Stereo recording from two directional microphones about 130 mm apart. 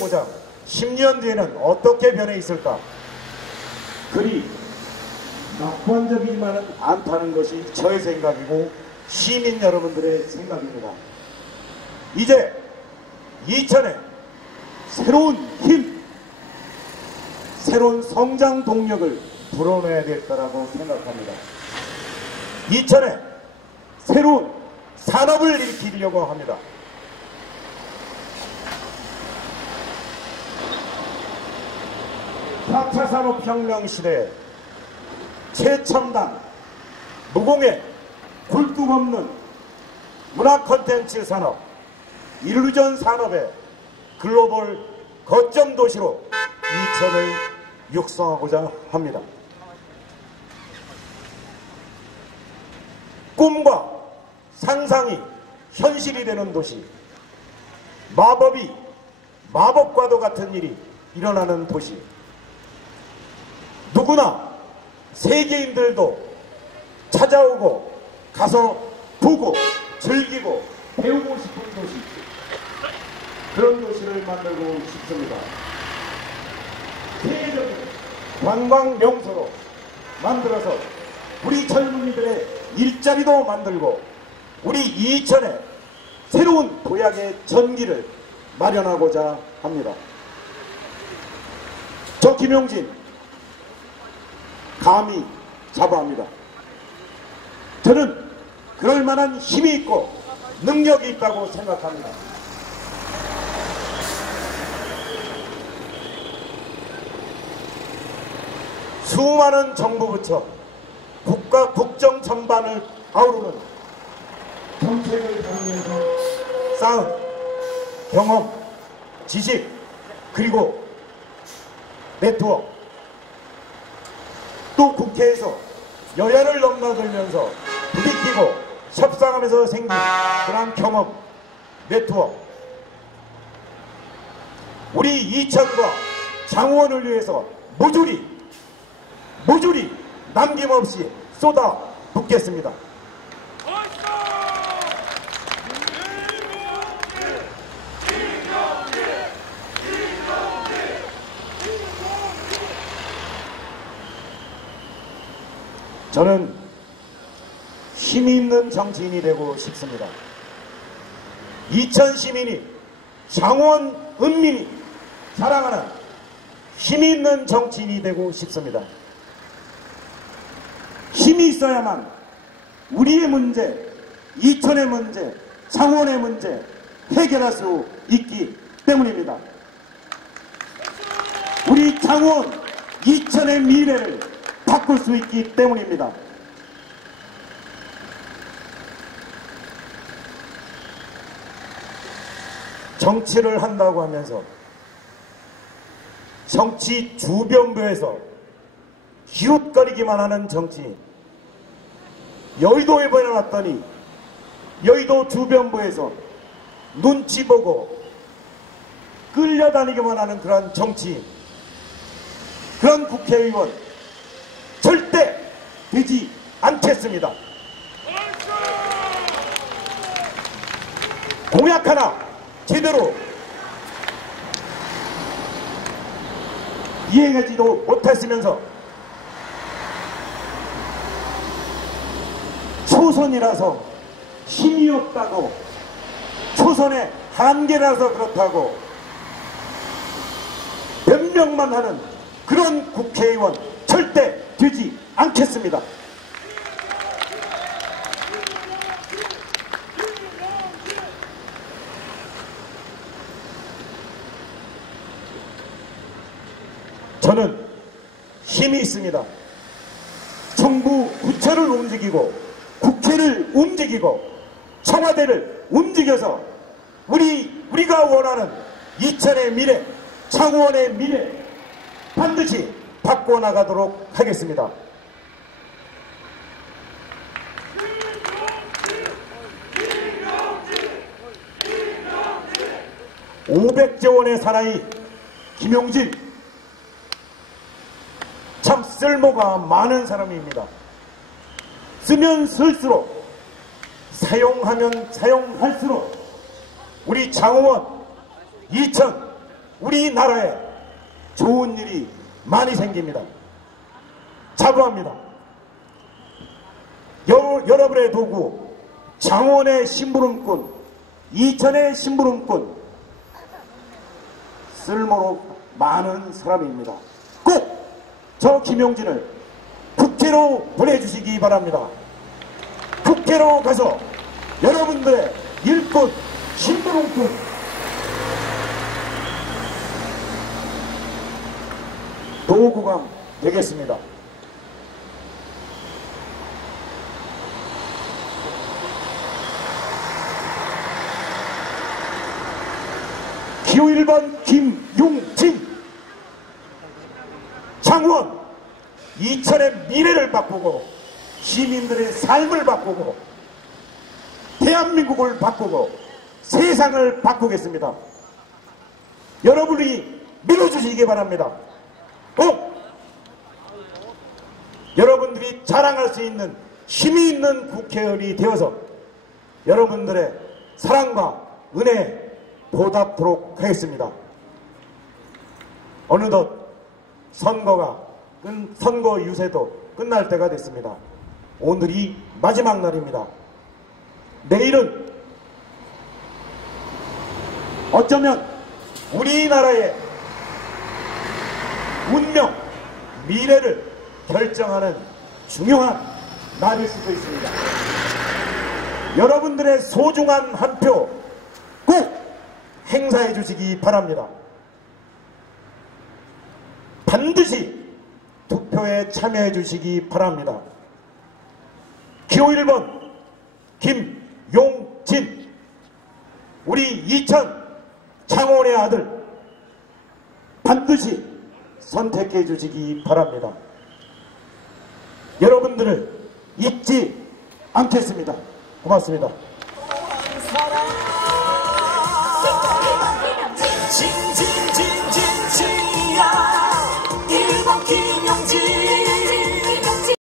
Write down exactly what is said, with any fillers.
보자. 십 년 뒤에는 어떻게 변해 있을까? 그리 낙관적이지만은 않다는 것이 저의 생각이고 시민 여러분들의 생각입니다. 이제 이천에 새로운 힘, 새로운 성장 동력을 불어넣어야 될 거라고 생각합니다. 이천에 새로운 산업을 일으키려고 합니다. 사 차 산업혁명 시대에 최첨단, 무공해, 굴뚝 없는 문화 콘텐츠 산업, 일루전 산업의 글로벌 거점 도시로 이천을 육성하고자 합니다. 꿈과 상상이 현실이 되는 도시, 마법이 마법과도 같은 일이 일어나는 도시, 누구나 세계인들도 찾아오고 가서 보고 즐기고 배우고 싶은 도시, 그런 도시를 만들고 싶습니다. 세계적인 관광 명소로 만들어서 우리 젊은이들의 일자리도 만들고 우리 이천에 새로운 도약의 전기를 마련하고자 합니다. 저 김용진 감히 자부합니다. 저는 그럴 만한 힘이 있고 능력이 있다고 생각합니다. 수많은 정부 부처, 국가 국정 전반을 아우르는 정책을 다루면서 쌓은 경험, 지식, 그리고 네트워크, 또 국회에서 여야를 넘나들면서 부딪히고 협상하면서 생긴 그런 경험, 네트워크, 우리 이천과 장원을 위해서 모조리 모조리 남김없이 쏟아 붓겠습니다. 저는 힘이 있는 정치인이 되고 싶습니다. 이천 시민이, 장원 은민이 자랑하는 힘이 있는 정치인이 되고 싶습니다. 힘이 있어야만 우리의 문제, 이천의 문제, 장원의 문제 해결할 수 있기 때문입니다. 우리 장원, 이천의 미래를 바꿀 수 있기 때문입니다. 정치를 한다고 하면서 정치 주변부에서 기웃거리기만 하는 정치인, 여의도에 보내놨더니 여의도 주변부에서 눈치 보고 끌려다니기만 하는 그런 정치인, 그런 국회의원 절대 되지 않겠습니다. 공약 하나 제대로 이행하지도 못했으면서 초선이라서 힘이 없다고, 초선의 한계라서 그렇다고 변명만 하는 그런 국회의원 절대 되지 않겠습니다. 저는 힘이 있습니다. 정부 부처를 움직이고 국회를 움직이고 청와대를 움직여서 우리, 우리가 원하는 이천의 미래, 창원의 미래 반드시 바꿔나가도록 하겠습니다. 오백조 원의 사나이 김용진, 참 쓸모가 많은 사람입니다. 쓰면 쓸수록, 사용하면 사용할수록 우리 창원, 이천, 우리나라에 좋은 일이 많이 생깁니다. 자부합니다. 여, 여러분의 도구, 창원의 심부름꾼, 이천의 심부름꾼, 쓸모로 많은 사람입니다. 꼭 저 김용진을 국회로 보내주시기 바랍니다. 국회로 가서 여러분들의 일꾼, 심부름꾼, 도구가 되겠습니다. 기호 일 번 김용진, 창원, 이천의 미래를 바꾸고 시민들의 삶을 바꾸고 대한민국을 바꾸고 세상을 바꾸겠습니다. 여러분이 밀어주시기 바랍니다. 꼭 여러분들이 자랑할 수 있는 힘이 있는 국회의원이 되어서 여러분들의 사랑과 은혜 보답토록 하겠습니다. 어느덧 선거가 선거 유세도 끝날 때가 됐습니다. 오늘이 마지막 날입니다. 내일은 어쩌면 우리나라의 운명, 미래를 결정하는 중요한 날일 수도 있습니다. 여러분들의 소중한 한 표 꼭 행사해 주시기 바랍니다. 반드시 투표에 참여해 주시기 바랍니다. 기호 일 번 김용진, 우리 이천 창원의 아들 반드시 선택해 주시기 바랍니다. 여러분들을 잊지 않겠습니다. 고맙습니다. 진진진진진지야 일 번 김용진.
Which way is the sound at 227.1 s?
20° right (ahead or behind).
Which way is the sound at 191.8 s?
Centre (ahead or behind).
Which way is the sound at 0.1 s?
20° right (ahead or behind).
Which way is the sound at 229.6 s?
Centre (ahead or behind).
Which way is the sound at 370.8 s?
20° right (ahead or behind).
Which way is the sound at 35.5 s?
20° right (ahead or behind).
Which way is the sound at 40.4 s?
20° right (ahead or behind).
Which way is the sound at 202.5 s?
20° right (ahead or behind).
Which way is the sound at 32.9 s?
15° right (ahead or behind).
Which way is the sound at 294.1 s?
20° right (ahead or behind).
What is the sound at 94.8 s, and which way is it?
A man's voice, 20° right (ahead or behind).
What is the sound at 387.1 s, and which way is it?
Dog, 50° right (ahead or behind).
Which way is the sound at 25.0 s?
20° right (ahead or behind).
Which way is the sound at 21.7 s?
Centre (ahead or behind).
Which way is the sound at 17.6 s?
20° right (ahead or behind).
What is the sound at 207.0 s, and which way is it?
A man's voice, 20° right (ahead or behind).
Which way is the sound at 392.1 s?
20° right (ahead or behind).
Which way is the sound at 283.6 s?
20° right (ahead or behind).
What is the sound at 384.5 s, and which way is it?
A man's voice, 20° right (ahead or behind).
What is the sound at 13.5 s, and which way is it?
A man's voice, 20° right (ahead or behind).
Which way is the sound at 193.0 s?
20° right (ahead or behind).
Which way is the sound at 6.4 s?
25° right (ahead or behind).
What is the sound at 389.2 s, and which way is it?
Vehicle, 20° right (ahead or behind).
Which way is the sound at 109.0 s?
20° right (ahead or behind).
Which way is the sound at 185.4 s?
20° right (ahead or behind).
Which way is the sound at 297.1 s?
20° right (ahead or behind).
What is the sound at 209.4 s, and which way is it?
A man's voice, 20° right (ahead or behind).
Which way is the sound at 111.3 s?
20° right (ahead or behind).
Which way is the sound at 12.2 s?
20° right (ahead or behind).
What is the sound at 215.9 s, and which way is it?
A man's voice, 20° right (ahead or behind).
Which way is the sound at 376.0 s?
20° right (ahead or behind).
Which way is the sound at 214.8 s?
20° right (ahead or behind).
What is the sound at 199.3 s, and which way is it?
A man's voice, 20° right (ahead or behind).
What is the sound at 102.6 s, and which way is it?
Vehicle, 20° right (ahead or behind).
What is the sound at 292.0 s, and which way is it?
A man's voice, 20° right (ahead or behind).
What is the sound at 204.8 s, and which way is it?
A man's voice, 20° right (ahead or behind).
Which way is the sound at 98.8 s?
20° right (ahead or behind).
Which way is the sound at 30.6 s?
40° right (ahead or behind).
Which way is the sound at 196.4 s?
20° right (ahead or behind).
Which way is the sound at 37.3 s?
20° right (ahead or behind).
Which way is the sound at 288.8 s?
20° right (ahead or behind).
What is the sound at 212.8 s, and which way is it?
A man's voice, 20° right (ahead or behind).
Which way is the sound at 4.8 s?
30° right (ahead or behind).